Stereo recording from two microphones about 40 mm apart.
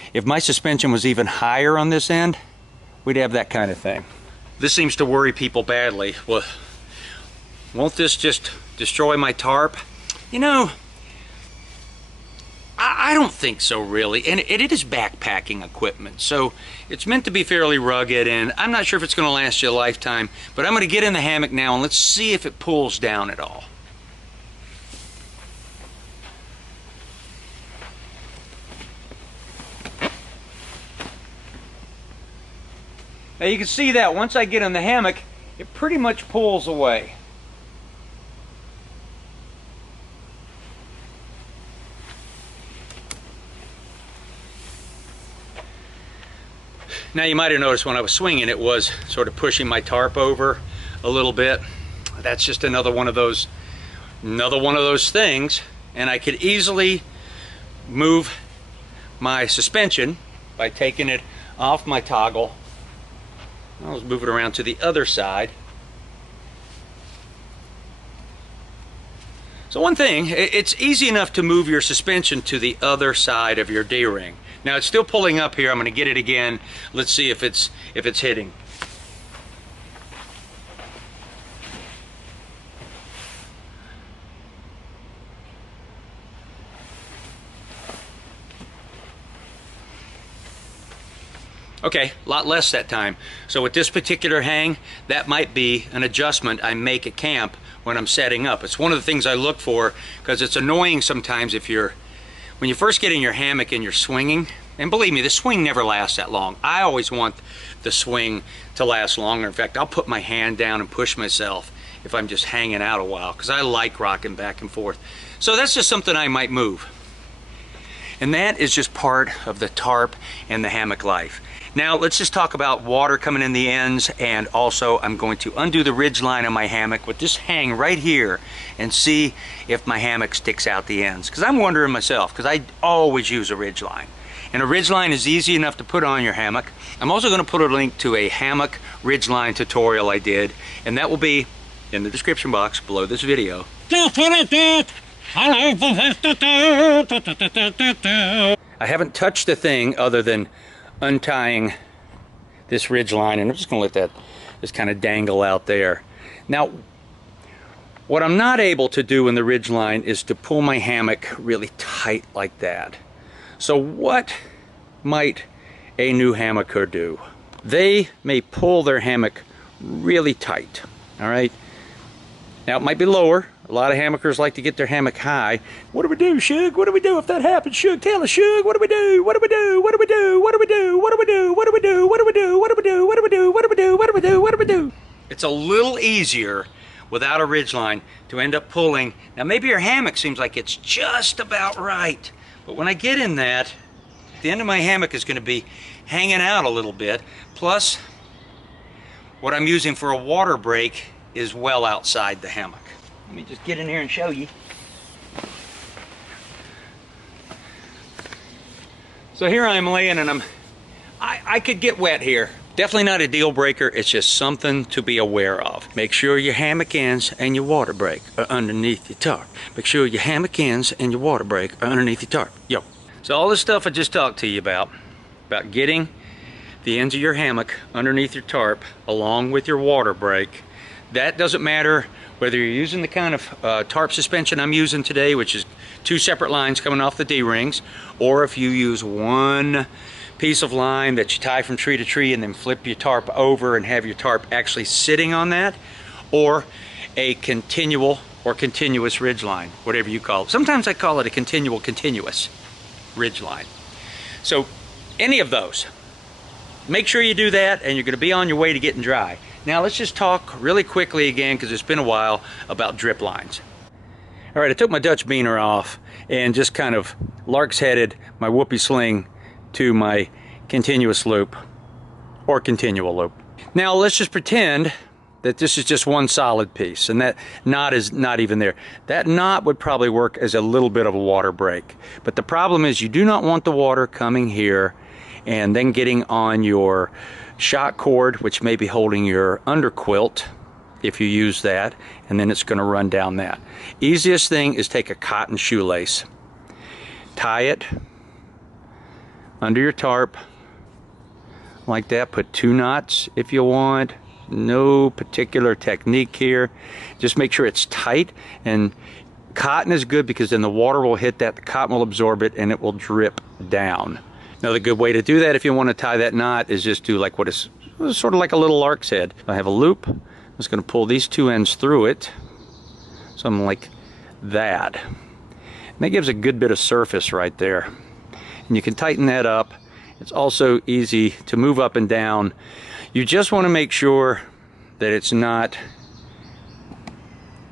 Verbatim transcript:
If my suspension was even higher on this end, we'd have that kind of thing. This seems to worry people badly. Well, won't this just destroy my tarp? You know, I, I don't think so really. And it, it is backpacking equipment, so it's meant to be fairly rugged, and I'm not sure if it's going to last you a lifetime, but I'm going to get in the hammock now and let's see if it pulls down at all. Now you can see that once I get in the hammock, it pretty much pulls away. Now you might have noticed when I was swinging it was sort of pushing my tarp over a little bit. That's just another one of those, another one of those things, and I could easily move my suspension by taking it off my toggle. I'll just move it around to the other side. So one thing, it's easy enough to move your suspension to the other side of your D-ring. Now it's still pulling up here. I'm going to get it again. Let's see if it's if it's hitting. Okay, a lot less that time. So with this particular hang, that might be an adjustment I make at camp when I'm setting up. It's one of the things I look for, because it's annoying sometimes if you're, when you first get in your hammock and you're swinging, and believe me, the swing never lasts that long. I always want the swing to last longer. In fact, I'll put my hand down and push myself if I'm just hanging out a while, because I like rocking back and forth. So that's just something I might move. And that is just part of the tarp and the hammock life. Now let's just talk about water coming in the ends, and also I'm going to undo the ridge line on my hammock with this hang right here and see if my hammock sticks out the ends, because I'm wondering myself, because I always use a ridge line. And a ridge line is easy enough to put on your hammock. I'm also going to put a link to a hammock ridge line tutorial I did, and that will be in the description box below this video. I haven't touched a thing other than untying this ridge line, and I'm just going to let that just kind of dangle out there. Now, what I'm not able to do in the ridge line is to pull my hammock really tight like that. So what might a new hammocker do? They may pull their hammock really tight, all right? Now it might be lower. A lot of hammockers like to get their hammock high. What do we do, Shug? What do we do if that happens, Shug? Tell us, Shug. What do we do? What do we do? What do we do? What do we do? What do we do? What do we do? What do we do? What do we do? What do we do? What do we do? What do we do? What do we do? It's a little easier without a ridgeline to end up pulling. Now maybe your hammock seems like it's just about right, but when I get in that, the end of my hammock is going to be hanging out a little bit. Plus, what I'm using for a water break is well outside the hammock. Let me just get in here and show you. So here I am laying, and I'm, I, I could get wet here. Definitely not a deal breaker. It's just something to be aware of. Make sure your hammock ends and your water break are underneath your tarp. Make sure your hammock ends and your water break are underneath your tarp. Yo. So all this stuff I just talked to you about, about getting the ends of your hammock underneath your tarp along with your water break, that doesn't matter whether you're using the kind of uh, tarp suspension I'm using today, which is two separate lines coming off the D-rings, or if you use one piece of line that you tie from tree to tree and then flip your tarp over and have your tarp actually sitting on that, or a continual or continuous ridge line, whatever you call it. Sometimes I call it a continual continuous ridge line. So any of those, make sure you do that, and you're going to be on your way to getting dry. Now let's just talk really quickly again, because it's been a while, about drip lines. All right, I took my Dutch Beaner off and just kind of lark's headed my whoopee sling to my continuous loop or continual loop. Now let's just pretend that this is just one solid piece, and that knot is not even there. That knot would probably work as a little bit of a water break, but the problem is you do not want the water coming here and then getting on your shock cord, which may be holding your underquilt if you use that, and then it's going to run down that. Easiest thing is take a cotton shoelace, tie it under your tarp like that, put two knots if you want. No particular technique here, just make sure it's tight, and cotton is good because then the water will hit that, the cotton will absorb it, and it will drip down. Another good way to do that, if you want to tie that knot, is just do like what is sort of like a little lark's head. I have a loop. I'm just going to pull these two ends through it, something like that. And that gives a good bit of surface right there. And you can tighten that up. It's also easy to move up and down. You just want to make sure that it's not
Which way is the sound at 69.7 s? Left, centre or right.
Centre.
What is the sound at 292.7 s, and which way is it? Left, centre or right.
Speech, centre.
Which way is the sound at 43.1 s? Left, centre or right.
Right.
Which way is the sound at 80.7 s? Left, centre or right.
Left.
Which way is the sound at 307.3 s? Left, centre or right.
Right.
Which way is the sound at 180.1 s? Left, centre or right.
Centre.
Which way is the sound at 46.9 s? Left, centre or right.
Centre.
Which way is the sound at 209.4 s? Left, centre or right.
Centre.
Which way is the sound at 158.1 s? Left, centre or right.
Centre.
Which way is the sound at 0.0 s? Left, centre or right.
Centre.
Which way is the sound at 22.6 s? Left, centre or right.
Centre.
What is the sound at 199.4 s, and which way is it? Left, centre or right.
Speech, centre.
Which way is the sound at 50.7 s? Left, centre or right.
Centre.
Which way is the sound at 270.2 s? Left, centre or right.
Centre.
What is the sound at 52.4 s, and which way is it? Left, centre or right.
Speech, centre.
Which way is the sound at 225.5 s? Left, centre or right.
Centre.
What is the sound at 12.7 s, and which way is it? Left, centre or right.
Speech, centre.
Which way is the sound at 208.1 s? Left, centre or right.
Centre.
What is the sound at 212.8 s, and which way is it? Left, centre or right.
Speech, centre.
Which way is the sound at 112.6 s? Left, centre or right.
Centre.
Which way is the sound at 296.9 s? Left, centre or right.
Centre.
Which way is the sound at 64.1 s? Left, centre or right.
Centre.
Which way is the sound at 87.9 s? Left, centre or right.
Left.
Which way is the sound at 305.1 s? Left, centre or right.
Right.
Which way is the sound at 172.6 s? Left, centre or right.
Centre.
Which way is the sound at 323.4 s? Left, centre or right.
Centre.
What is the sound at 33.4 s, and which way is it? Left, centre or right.
Speech, left.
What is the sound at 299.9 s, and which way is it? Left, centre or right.
Speech, centre.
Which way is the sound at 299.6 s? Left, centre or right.
Centre.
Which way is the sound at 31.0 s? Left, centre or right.
Left.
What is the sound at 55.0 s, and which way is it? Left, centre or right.
A man's voice, centre.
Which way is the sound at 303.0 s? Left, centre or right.
Right.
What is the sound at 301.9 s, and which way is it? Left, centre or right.
Speech, centre.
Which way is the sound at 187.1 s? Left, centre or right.
Centre.